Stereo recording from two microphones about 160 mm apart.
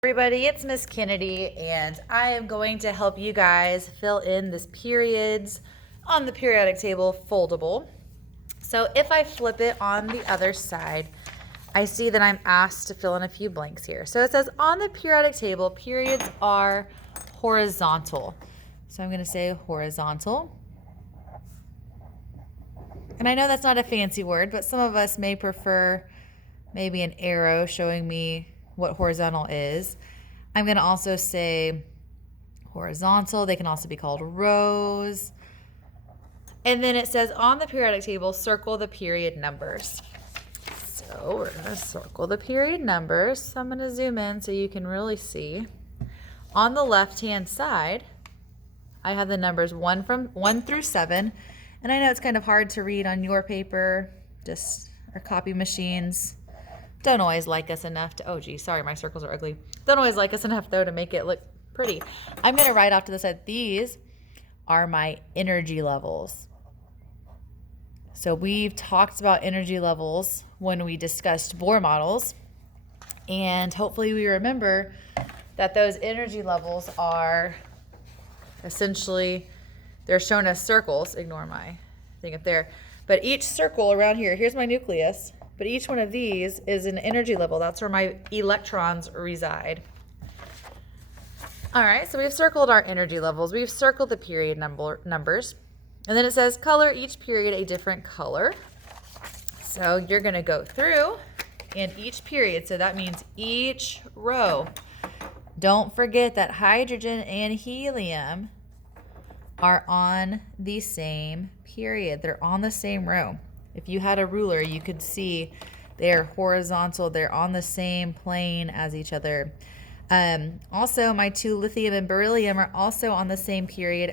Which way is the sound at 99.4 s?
30° left (ahead or behind).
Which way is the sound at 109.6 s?
55° left (ahead or behind).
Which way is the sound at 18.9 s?
55° left (ahead or behind).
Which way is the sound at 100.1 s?
35° left (ahead or behind).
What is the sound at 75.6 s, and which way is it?
A woman's voice, 40° left (ahead or behind).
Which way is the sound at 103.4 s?
45° left (ahead or behind).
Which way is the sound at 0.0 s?
30° left (ahead or behind).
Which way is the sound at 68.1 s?
55° left (ahead or behind).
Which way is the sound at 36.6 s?
45° left (ahead or behind).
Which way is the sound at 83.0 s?
35° left (ahead or behind).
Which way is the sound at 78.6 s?
30° left (ahead or behind).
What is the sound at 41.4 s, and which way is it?
A woman's voice, 30° left (ahead or behind).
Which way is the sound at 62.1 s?
40° left (ahead or behind).